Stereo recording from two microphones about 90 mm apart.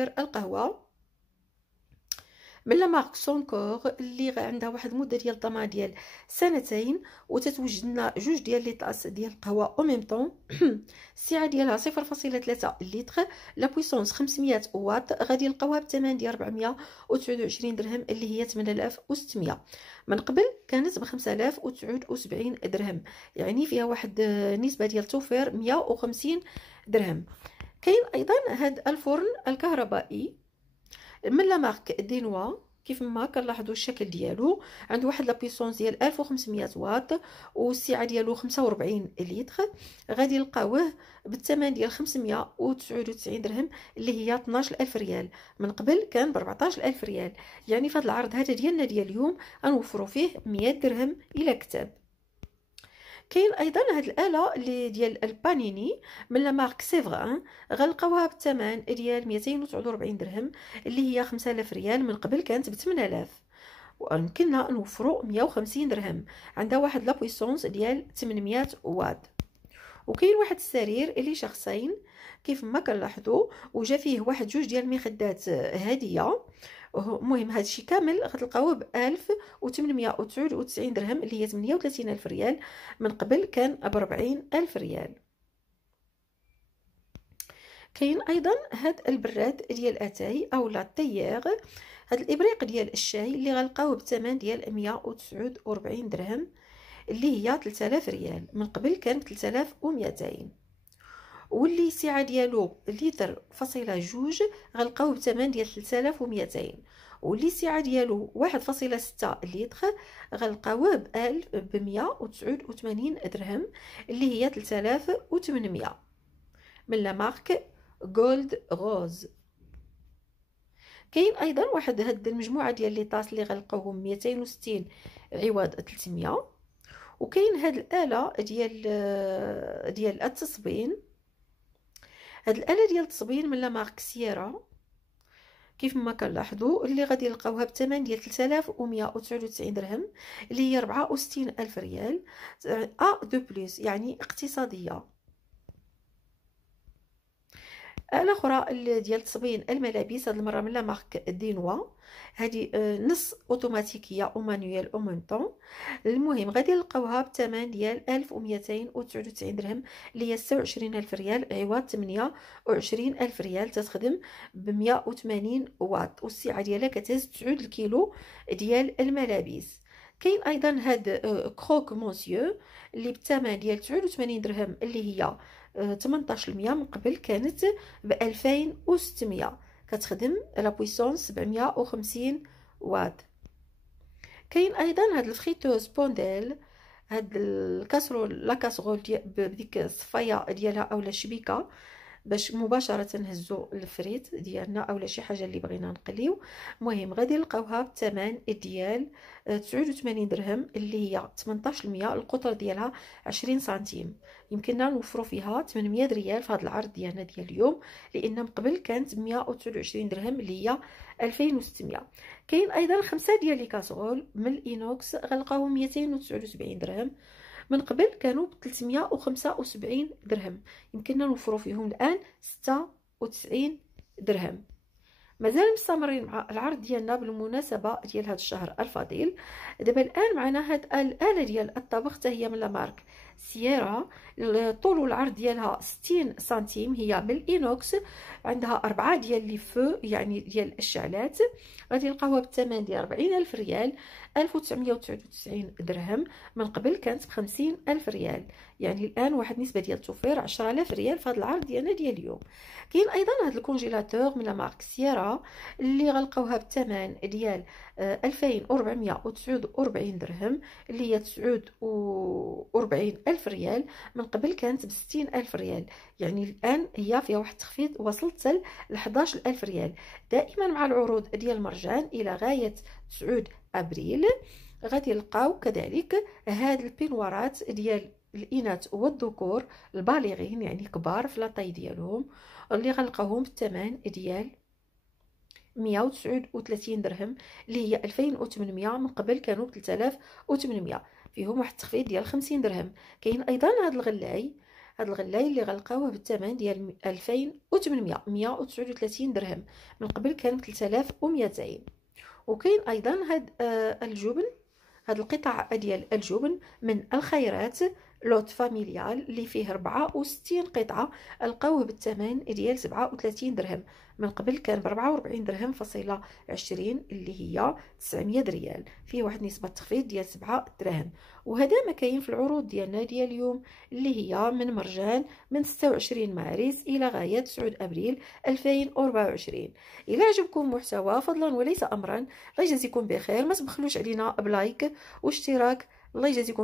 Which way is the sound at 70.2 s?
Centre (ahead or behind).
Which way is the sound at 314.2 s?
Centre (ahead or behind).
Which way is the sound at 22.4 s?
10° right (ahead or behind).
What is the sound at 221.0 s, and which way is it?
Speech, 5° right (ahead or behind).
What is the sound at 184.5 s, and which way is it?
Speech, 5° right (ahead or behind).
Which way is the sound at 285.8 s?
10° right (ahead or behind).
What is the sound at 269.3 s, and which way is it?
Speech, 15° right (ahead or behind).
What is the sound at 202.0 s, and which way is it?
Speech, 5° right (ahead or behind).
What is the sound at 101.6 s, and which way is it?
Speech, centre (ahead or behind).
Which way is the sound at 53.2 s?
Centre (ahead or behind).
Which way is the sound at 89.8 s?
Centre (ahead or behind).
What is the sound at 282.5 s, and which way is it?
Speech, 10° right (ahead or behind).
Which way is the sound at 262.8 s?
10° right (ahead or behind).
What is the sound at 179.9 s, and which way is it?
Speech, centre (ahead or behind).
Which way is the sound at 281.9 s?
10° left (ahead or behind).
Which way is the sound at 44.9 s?
5° right (ahead or behind).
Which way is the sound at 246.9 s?
20° right (ahead or behind).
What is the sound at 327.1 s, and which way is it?
Speech, 5° right (ahead or behind).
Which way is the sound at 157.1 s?
Centre (ahead or behind).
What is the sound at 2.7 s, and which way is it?
Speech, 15° right (ahead or behind).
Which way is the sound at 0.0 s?
15° right (ahead or behind).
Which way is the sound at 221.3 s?
15° right (ahead or behind).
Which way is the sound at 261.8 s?
10° left (ahead or behind).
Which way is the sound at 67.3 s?
Centre (ahead or behind).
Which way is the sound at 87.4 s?
Centre (ahead or behind).